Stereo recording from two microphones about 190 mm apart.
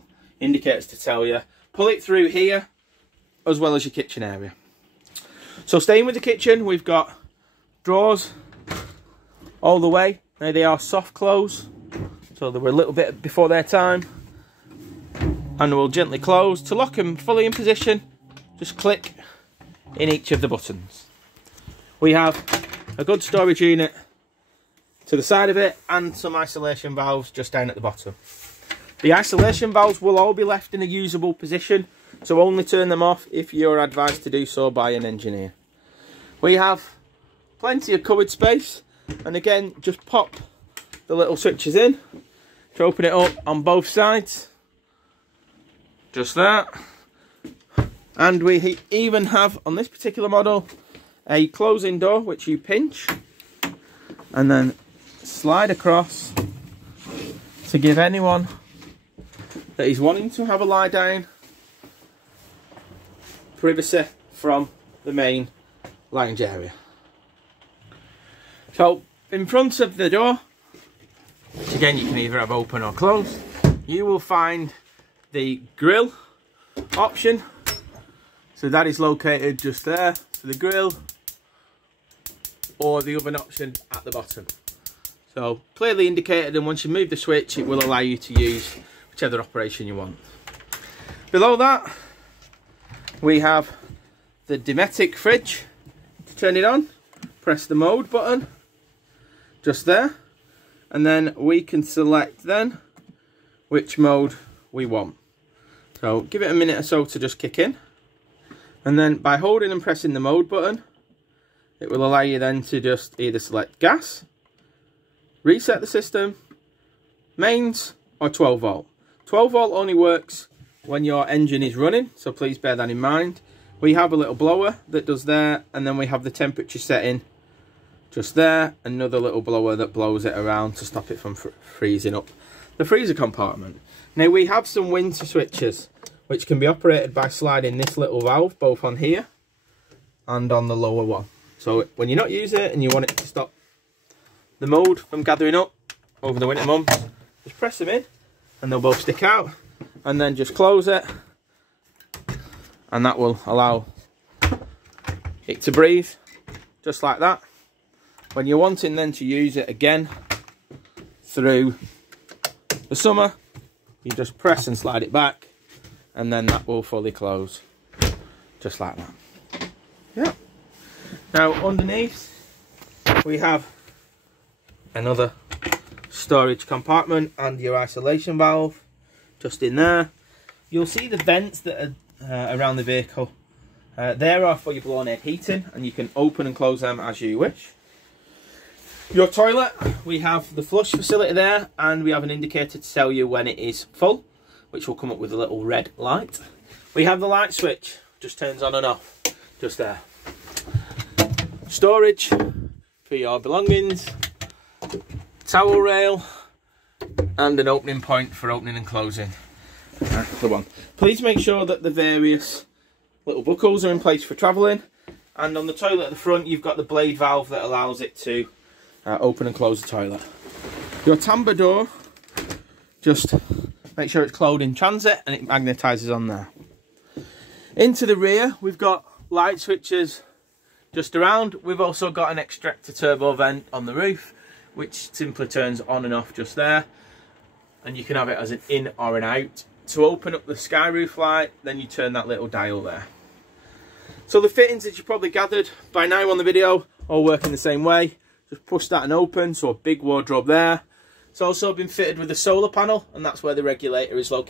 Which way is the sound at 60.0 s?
30° right (ahead or behind).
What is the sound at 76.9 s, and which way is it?
Speech, 15° right (ahead or behind).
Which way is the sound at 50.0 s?
5° right (ahead or behind).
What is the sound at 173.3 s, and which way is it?
Speech, 15° left (ahead or behind).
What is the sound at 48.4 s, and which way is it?
Speech, 15° right (ahead or behind).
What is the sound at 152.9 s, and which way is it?
Speech, 5° right (ahead or behind).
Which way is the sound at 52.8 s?
Centre (ahead or behind).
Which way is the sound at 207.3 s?
15° right (ahead or behind).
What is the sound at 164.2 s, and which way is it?
Speech, 15° right (ahead or behind).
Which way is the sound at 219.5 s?
35° right (ahead or behind).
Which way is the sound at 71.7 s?
10° right (ahead or behind).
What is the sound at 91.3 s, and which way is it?
Speech, 5° right (ahead or behind).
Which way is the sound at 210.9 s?
40° right (ahead or behind).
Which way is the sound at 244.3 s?
10° right (ahead or behind).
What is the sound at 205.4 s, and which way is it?
Speech, 20° right (ahead or behind).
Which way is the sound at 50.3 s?
20° right (ahead or behind).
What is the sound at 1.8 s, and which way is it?
Speech, centre (ahead or behind).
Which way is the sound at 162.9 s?
30° right (ahead or behind).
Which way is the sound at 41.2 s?
5° left (ahead or behind).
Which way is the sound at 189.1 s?
15° left (ahead or behind).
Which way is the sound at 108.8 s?
Centre (ahead or behind).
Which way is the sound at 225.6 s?
10° right (ahead or behind).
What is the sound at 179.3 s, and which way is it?
Speech, centre (ahead or behind).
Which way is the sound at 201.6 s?
50° right (ahead or behind).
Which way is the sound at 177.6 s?
15° left (ahead or behind).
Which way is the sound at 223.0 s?
50° right (ahead or behind).